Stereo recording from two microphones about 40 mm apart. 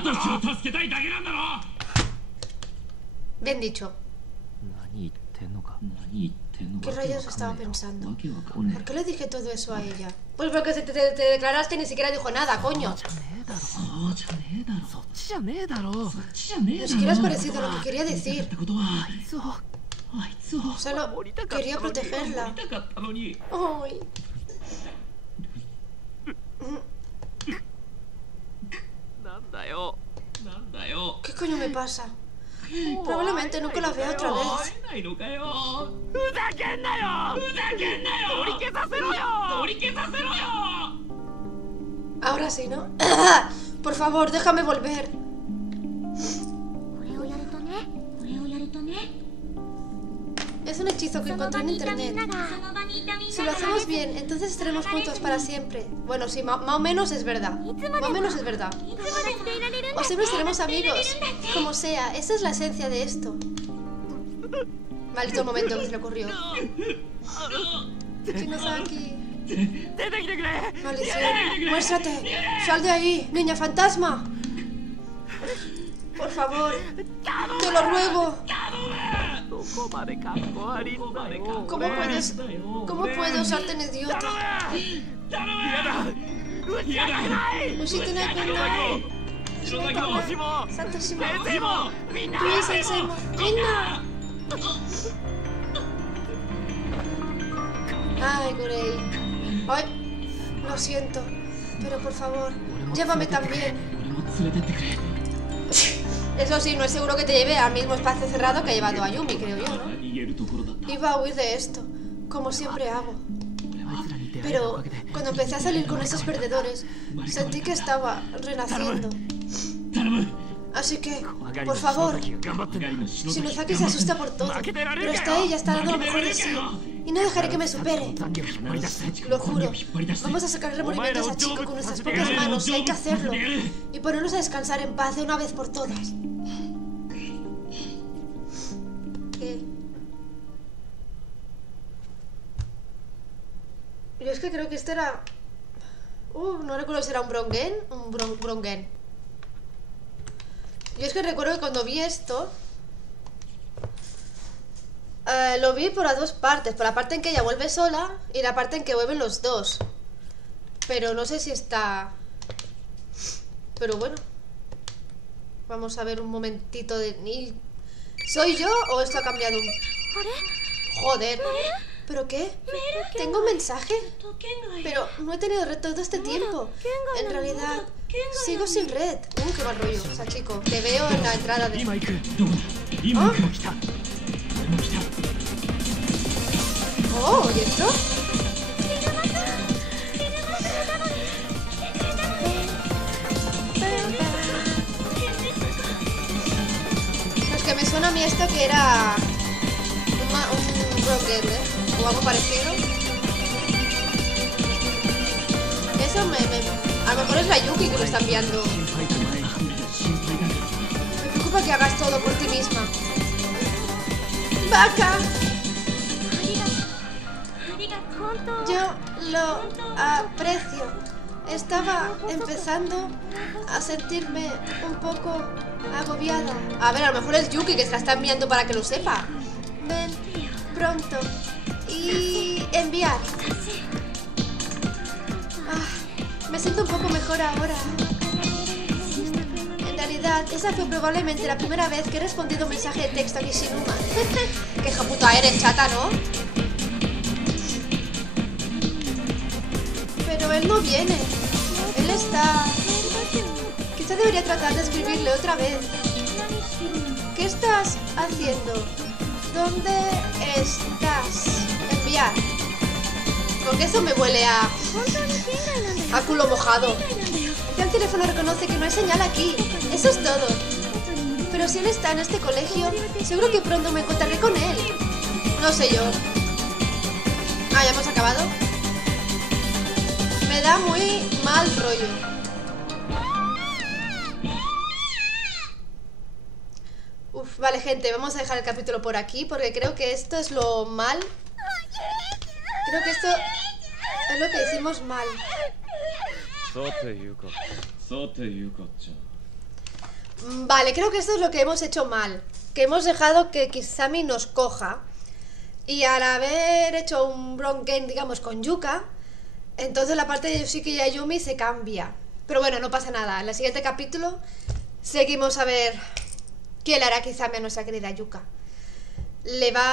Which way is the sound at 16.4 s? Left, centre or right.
Centre.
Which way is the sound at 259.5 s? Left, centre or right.
Centre.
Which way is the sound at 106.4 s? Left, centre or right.
Centre.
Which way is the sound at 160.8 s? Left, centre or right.
Centre.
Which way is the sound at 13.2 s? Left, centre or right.
Centre.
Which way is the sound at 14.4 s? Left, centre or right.
Centre.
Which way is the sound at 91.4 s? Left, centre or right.
Centre.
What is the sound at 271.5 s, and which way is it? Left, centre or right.
Speech, centre.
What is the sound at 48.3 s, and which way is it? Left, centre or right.
Music, centre.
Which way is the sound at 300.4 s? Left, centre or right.
Centre.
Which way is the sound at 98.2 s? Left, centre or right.
Centre.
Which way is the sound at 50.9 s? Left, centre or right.
Centre.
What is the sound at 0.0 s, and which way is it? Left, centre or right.
Speech, centre.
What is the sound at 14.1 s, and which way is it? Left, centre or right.
Speech, right.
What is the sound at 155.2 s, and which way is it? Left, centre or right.
A woman's voice, centre.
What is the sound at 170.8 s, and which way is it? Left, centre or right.
A woman's voice, centre.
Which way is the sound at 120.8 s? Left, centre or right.
Centre.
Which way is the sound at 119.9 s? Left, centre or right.
Centre.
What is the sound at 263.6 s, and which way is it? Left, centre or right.
Speech, centre.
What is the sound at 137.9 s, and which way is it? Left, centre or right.
Music, centre.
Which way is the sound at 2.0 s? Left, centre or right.
Centre.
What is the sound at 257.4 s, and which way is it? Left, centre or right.
Speech, centre.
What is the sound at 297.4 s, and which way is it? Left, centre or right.
Speech, centre.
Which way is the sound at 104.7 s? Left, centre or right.
Centre.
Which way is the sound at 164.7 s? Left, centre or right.
Centre.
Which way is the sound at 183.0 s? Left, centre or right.
Centre.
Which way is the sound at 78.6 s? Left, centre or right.
Centre.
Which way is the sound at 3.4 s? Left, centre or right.
Centre.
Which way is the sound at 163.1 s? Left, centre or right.
Centre.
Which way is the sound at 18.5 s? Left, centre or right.
Centre.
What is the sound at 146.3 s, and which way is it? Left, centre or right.
A woman's voice, centre.